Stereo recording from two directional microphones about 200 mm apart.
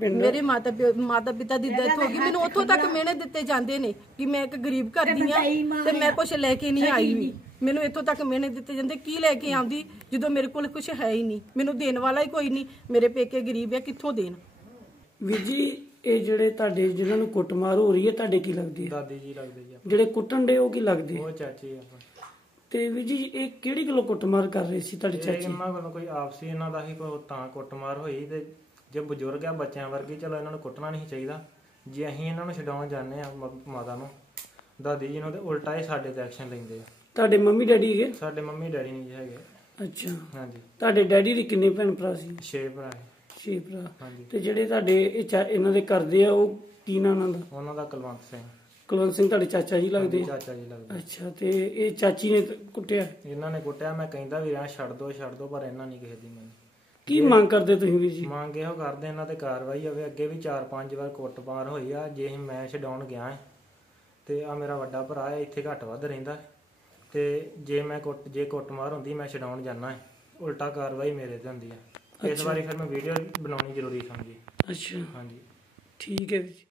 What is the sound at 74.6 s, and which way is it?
A man's voice, 25° left (ahead or behind).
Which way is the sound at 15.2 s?
15° left (ahead or behind).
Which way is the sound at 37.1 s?
15° left (ahead or behind).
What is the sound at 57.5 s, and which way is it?
A man's voice, 20° left (ahead or behind).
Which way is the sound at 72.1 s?
20° left (ahead or behind).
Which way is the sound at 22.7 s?
20° left (ahead or behind).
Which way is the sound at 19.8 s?
20° left (ahead or behind).